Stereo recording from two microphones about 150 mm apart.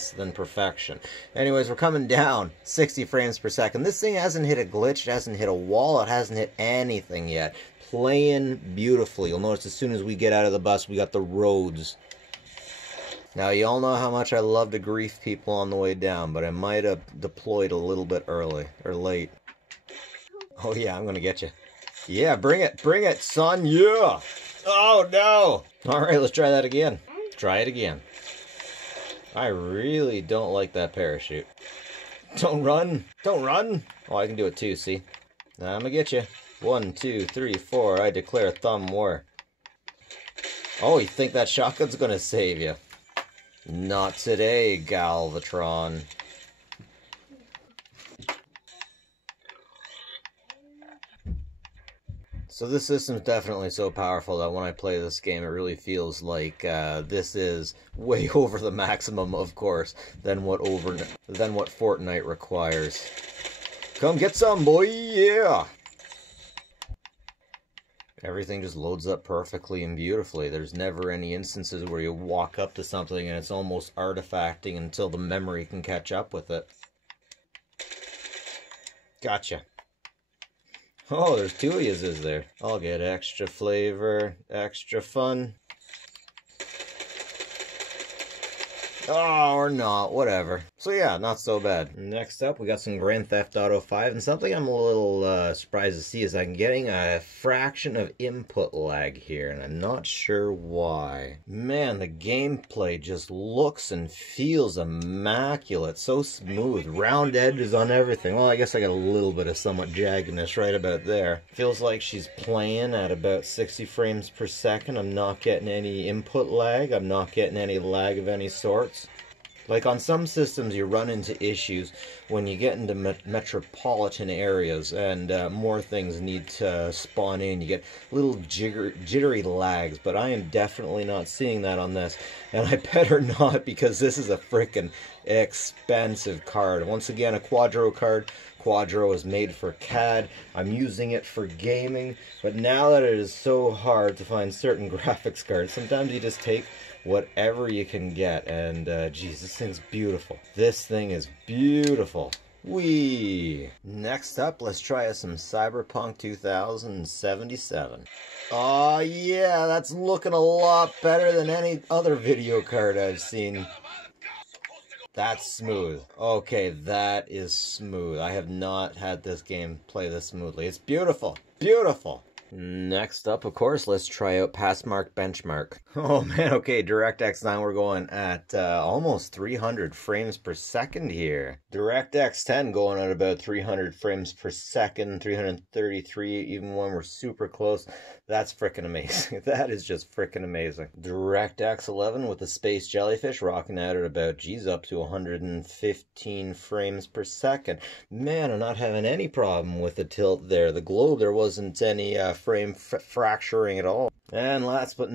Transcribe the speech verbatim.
than perfection. Anyways, we're coming down sixty frames per second. This thing hasn't hit a glitch, it hasn't hit a wall, it hasn't hit anything yet. Playing beautifully. You'll notice as soon as we get out of the bus, we got the roads. Now, you all know how much I love to grief people on the way down, but I might have deployed a little bit early, or late. Oh yeah, I'm gonna get you. Yeah, bring it, bring it, son, yeah! Oh no! Alright, let's try that again. Try it again. I really don't like that parachute. Don't run! Don't run! Oh, I can do it too, see? Now I'm gonna get you. One, two, three, four, I declare thumb war. Oh, you think that shotgun's gonna save you? Not today, Galvatron. So this system's definitely so powerful that when I play this game, it really feels like uh, this is way over the maximum, of course, than what over than what Fortnite requires. Come get some, boy! Yeah. Everything just loads up perfectly and beautifully. There's never any instances where you walk up to something and it's almost artifacting until the memory can catch up with it. Gotcha. Oh, there's two of yous, is there? I'll get extra flavor, extra fun. Oh, or not, whatever. So yeah, not so bad. Next up, we got some Grand Theft Auto five, and something I'm a little uh, surprised to see is I'm getting a fraction of input lag here, and I'm not sure why. Man, the gameplay just looks and feels immaculate, so smooth, round edges on everything. Well, I guess I got a little bit of somewhat jaggedness right about there. Feels like she's playing at about sixty frames per second. I'm not getting any input lag, I'm not getting any lag of any sorts. Like on some systems you run into issues when you get into met metropolitan areas and uh, more things need to spawn in. You get little jigger, jittery lags, but I am definitely not seeing that on this. And I better not, because this is a frickin' expensive card. Once again, a Quadro card. Quadro is made for C A D. I'm using it for gaming, but now that it is so hard to find certain graphics cards, sometimes you just take whatever you can get, and uh, geez, this thing's beautiful. This thing is beautiful. Whee! Next up, let's try some Cyberpunk two thousand seventy-seven. Oh yeah, that's looking a lot better than any other video card I've seen. That's smooth. Okay, that is smooth. I have not had this game play this smoothly. It's beautiful. Beautiful. Next up, of course, let's try out Passmark Benchmark. Oh man, okay, DirectX nine, we're going at uh, almost three hundred frames per second here. DirectX ten going at about three hundred frames per second, three hundred thirty-three, even when we're super close. That's freaking amazing. That is just freaking amazing. DirectX eleven with the Space Jellyfish rocking out at about, geez, up to one hundred fifteen frames per second. Man, I'm not having any problem with the tilt there. The globe, there wasn't any uh, frame f fracturing at all. And last but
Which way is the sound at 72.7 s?
50° right (ahead or behind).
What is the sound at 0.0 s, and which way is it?
Speech, 40° right (ahead or behind).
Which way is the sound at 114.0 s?
50° right (ahead or behind).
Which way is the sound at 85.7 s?
55° right (ahead or behind).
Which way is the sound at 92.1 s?
60° right (ahead or behind).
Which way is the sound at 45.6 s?
25° right (ahead or behind).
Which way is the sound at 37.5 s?
45° right (ahead or behind).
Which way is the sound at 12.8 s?
50° right (ahead or behind).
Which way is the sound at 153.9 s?
20° right (ahead or behind).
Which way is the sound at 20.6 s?
25° right (ahead or behind).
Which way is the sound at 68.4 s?
25° right (ahead or behind).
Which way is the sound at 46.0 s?
50° right (ahead or behind).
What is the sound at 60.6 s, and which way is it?
Speech, 50° right (ahead or behind).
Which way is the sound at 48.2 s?
60° right (ahead or behind).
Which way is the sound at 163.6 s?
45° right (ahead or behind).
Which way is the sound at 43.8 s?
25° right (ahead or behind).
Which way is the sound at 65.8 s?
50° right (ahead or behind).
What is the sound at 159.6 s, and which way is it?
Speech, 30° right (ahead or behind).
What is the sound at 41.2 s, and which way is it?
Speech, 35° right (ahead or behind).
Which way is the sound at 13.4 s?
25° right (ahead or behind).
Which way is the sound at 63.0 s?
50° right (ahead or behind).